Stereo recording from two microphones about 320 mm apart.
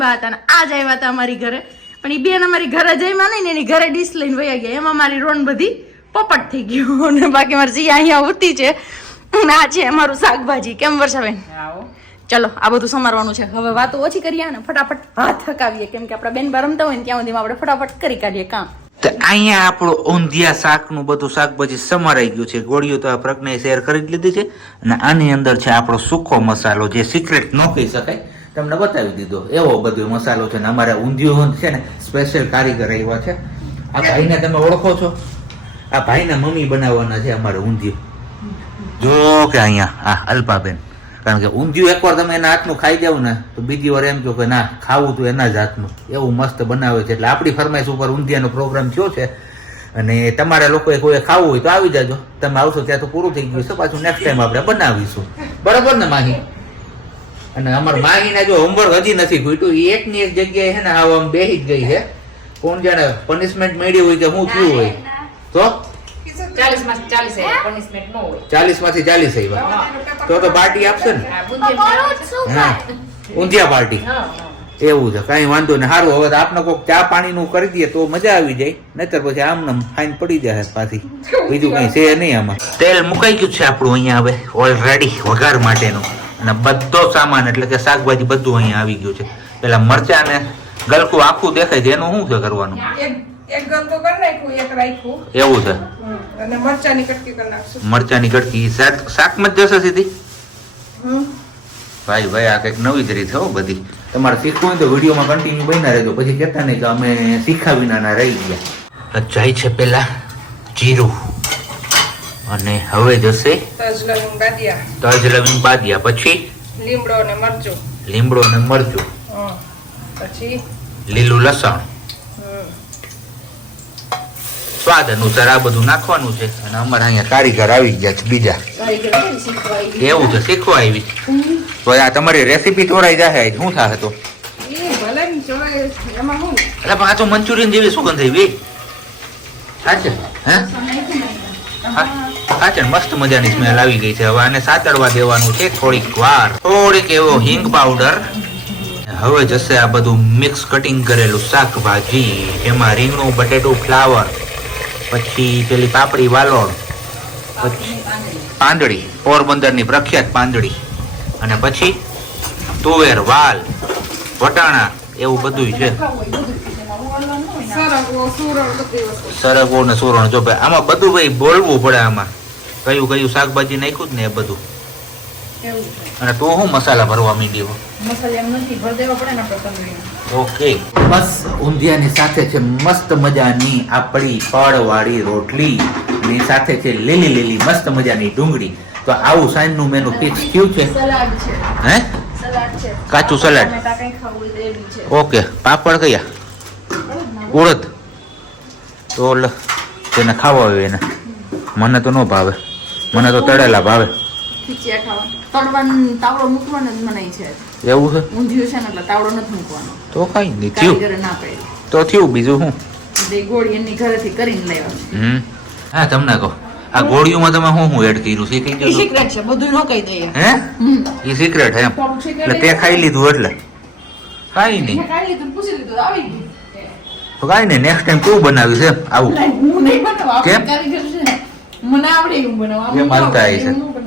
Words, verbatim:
હતા આજ આવ્યા હતા અમારી ઘરે, પણ એ બેન અમારી ઘરે જઈમાં નહીં ને એની ઘરે ડીશ લઈને વયા ગયા. એમાં મારી રોન બધી પોપટ થઈ ગયું અને બાકી મારી સિયા અહીંયા ઉતી છે. આ છે અમારું શાકભાજી. કેમ વર્ષાબેન? ચલો આ બધું સમારવાનું છે. હવે વાતો ઓછી કરીએ ને ફટાફટ હાથ હકાવીએ, કેમ કે આપણા બેન બા રમતા હોય ને ત્યાં સુધી આપણે ફટાફટ કરી કાઢીએ કામ. અહીંયા આપણું ઊંધિયા શાક નું બધું શાકભાજી સમારાઈ ગયું છે. ગોળીઓ તો આ પ્રજ્ઞાએ શેર કરી લીધી છે અને આની અંદર છે આપણો સૂકો મસાલો, જે સિક્રેટ ન કહી શકાય, તમને બતાવી દીધો. એવો બધો મસાલો છે ને અમારા ઊંધિયું છે ને સ્પેશિયલ કારીગર આવ્યા છે. આ ભાઈને તમે ઓળખો છો? આ ભાઈના મમ્મી બનાવવાના છે અમારે ઊંધિયું. જો કે અહીંયા આ અલ્પાબેન, કારણ કે ઊંધિયું એકવાર તમે એના હાથનું ખાઈ જાવ ને તો બીજી વાર એમ કહો કે ના ખાવું તો એના જ હાથનું, એવું મસ્ત બનાવે છે. એટલે આપણી ફરમાઈશ ઉપર ઊંધિયાનો પ્રોગ્રામ થયો છે અને તમારા લોકોએ કોઈ ખાવું હોય તો આવી જાજો. તમે આવશો ત્યાં તો પૂરું થઈ ગયું છે, પાછું નેક્સ્ટ ટાઈમ આપણે બનાવીશું. બરાબર ને માહી? અને અમારા માહીને જો હોમવર્ક હજી નથી ખૂટ્યું, એ એક ની એક જગ્યાએ છે ને આવા બેહી જ ગઈ છે. કોણ જાણે પનિશમેન્ટ મળી હોય કે શું થયું હોય તો ચાલીસ માંથી ચાલીસ આવ્યા તો તો પાર્ટી આપશે ને? હા, ઊંધિયા પાર્ટી. એવું છે, કઈ વાંધો ને. સારું, હવે આપને કોઈક ચા પાણી નું કરી દઈએ તો મજા આવી જાય, નહીતર પછી આમને ફાઈન પડી જાય પાછી. બીજું કઈ છે નહીં આમાં. તેલ મુકાઈ ગયું છે આપણું અહીંયા હવે ઓલરેડી વઘાર માટેનું, અને બધો સામાન એટલે કે શાકભાજી બધું અહીંયા આવી ગયું છે. પેલા મરચા ને ગલકું આખું દેખાય છે, એનું શું છે કરવાનું? એક ગલકો કરી નાખ્યું, એક રાખ્યું. એવું છે. અને મરચાની કટકી કરી નાખશું. મરચાની કટકી શાક માં જ જશે સીધી? ભાઈ ભાઈ આ કઈક નવી જ રીત હો બધી. તમારે શીખવું હોય તો વિડીયોમાં કન્ટિન્યુ બન્યા રહેજો, પછી કહેતા નહીં કે અમે શીખા વિના રહી ગયા. જાય છે પેલા જીરું અને હવે જશે તજ લવિંગ બાદિયા. તજ લવિંગ બાદિયા પછી લીમડો અને મરચું. લીમડો અને મરચું પછી લીલું લસણ. સ્વાદ અનુસાર આ બધું નાખવાનું છે. અને અમારે અહીંયા કારીગર આવી ગયા છે બીજા. એવું છે, શીખવા આવી. તો આ તમારી રેસીપી ચોરાઈ જાય શું થાય તો? એટલે આ તો મંચુરિયન જેવી સુગંધ થઈ. સાચે હે સાચે મસ્ત મજાની સ્મેલ આવી ગઈ છે. હવે આને સાતડવા દેવાનું છે થોડીક વાર. થોડીક એવો હિંગ પાવડર. હવે જશે આ બધું મિક્સ કટિંગ કરેલું શાકભાજી, એમાં રીંગણું, બટેટું, ફ્લાવર, પછી પેલી પાપડી વાલોળ, પછી પાંદડી, પોરબંદર ની પ્રખ્યાત પાંદડી, અને પછી તુવેર, વાલ, વટાણા, એવું બધું છે. સરગવો ને સુરણ. જો ભાઈ આમાં બધું ભાઈ બોલવું પડે, આમાં કયું કયું શાકભાજી નાખ્યું જ ને એ બધું. અને તું શું મસાલા ભરવા માંડી? ઓકે, બસ ઊંધિયાની સાથે છે મસ્ત મજાની આપણી ફળવાળી રોટલી, અને સાથે છે લીલી લીલી મસ્ત મજાની ડુંગળી. તો આવું સાંજનું મેનુ ફિક્સ થયું છે. હે કાચું સલાડ. ઓકે, પાપડ કયા? ઉડદ. તો તેને ખાવા આવે એને. મને તો ન ભાવે, મને તો તળેલા ભાવે. તાવડો મૂકવાનો જ મનાય છે. એવું છે? ઊંધિયું છે ને એટલે તાવડો નથી મૂકવાનો. તો કઈ નહીં થયું, તો થયું. બીજું શું? ગોળી એની ઘરેથી કરીને લાવ્યા. હમ હા, તમને કહો આ ગોળીઓમાં તમે શું શું એડ કર્યું છે? એ સિક્રેટ છે, બધું ન કહી દઈએ. હે એ સિક્રેટ હે? એટલે તે ખાઈ લીધું એટલે કાઈ નહીં. ખાઈ લીધું, પૂછી લીધું, આવી ગયું. તો કાઈ નહીં, નેક્સ્ટ ટાઈમ તું બનાવી છે આવું. હું નહીં બનાવું, કારીગર છે, મને આવડે એવું બનાવવા. એ માનતા છે.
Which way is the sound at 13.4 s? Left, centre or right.
Left.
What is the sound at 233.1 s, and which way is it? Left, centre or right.
A man's voice, centre.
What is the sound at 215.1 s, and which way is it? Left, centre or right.
A man's voice, centre.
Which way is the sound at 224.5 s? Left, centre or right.
Centre.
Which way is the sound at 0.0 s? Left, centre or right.
Centre.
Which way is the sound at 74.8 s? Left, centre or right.
Centre.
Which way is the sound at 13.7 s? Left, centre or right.
Centre.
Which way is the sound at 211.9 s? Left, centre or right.
Centre.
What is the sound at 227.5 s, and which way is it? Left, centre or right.
A man's voice, centre.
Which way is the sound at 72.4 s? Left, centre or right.
Centre.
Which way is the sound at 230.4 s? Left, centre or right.
Centre.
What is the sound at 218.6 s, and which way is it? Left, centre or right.
Speech, centre.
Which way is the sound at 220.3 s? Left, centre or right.
Centre.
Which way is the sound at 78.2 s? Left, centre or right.
Centre.